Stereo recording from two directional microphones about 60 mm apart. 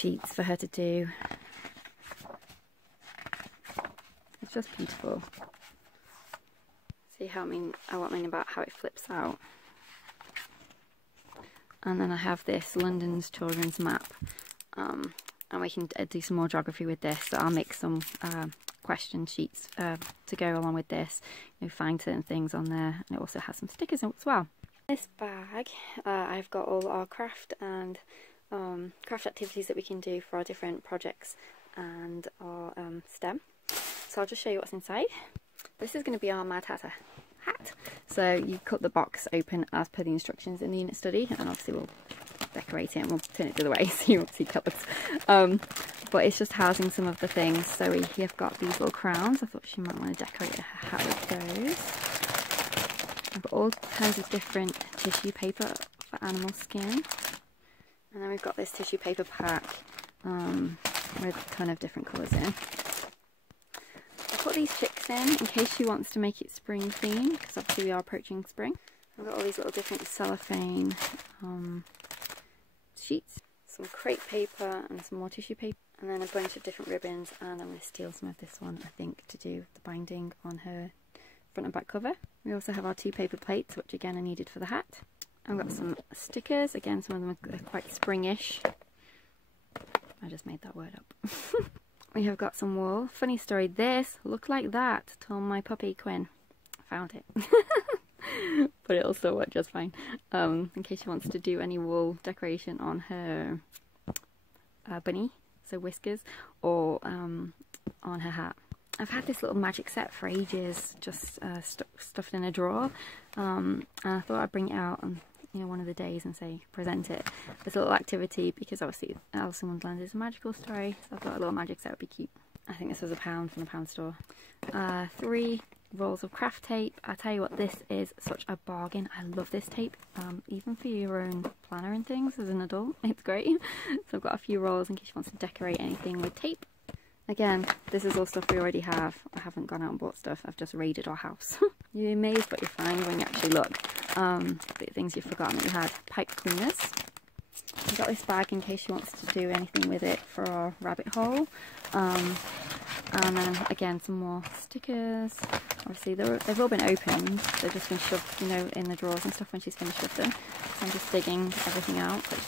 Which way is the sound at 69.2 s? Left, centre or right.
Left.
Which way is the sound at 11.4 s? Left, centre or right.
Centre.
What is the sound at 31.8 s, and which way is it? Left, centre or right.
Speech, left.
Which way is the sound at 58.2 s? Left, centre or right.
Left.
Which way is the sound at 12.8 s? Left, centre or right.
Centre.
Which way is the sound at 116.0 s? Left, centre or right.
Left.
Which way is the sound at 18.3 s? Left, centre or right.
Left.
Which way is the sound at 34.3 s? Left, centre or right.
Left.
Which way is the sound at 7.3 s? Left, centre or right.
Centre.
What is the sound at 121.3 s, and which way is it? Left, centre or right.
Speech, left.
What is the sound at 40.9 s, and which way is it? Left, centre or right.
Speech, left.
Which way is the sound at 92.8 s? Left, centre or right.
Left.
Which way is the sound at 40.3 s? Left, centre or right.
Left.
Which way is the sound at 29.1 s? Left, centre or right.
Left.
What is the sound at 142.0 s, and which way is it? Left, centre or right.
Speech, left.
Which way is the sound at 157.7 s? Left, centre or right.
Left.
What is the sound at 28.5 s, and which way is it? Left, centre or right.
Speech, centre.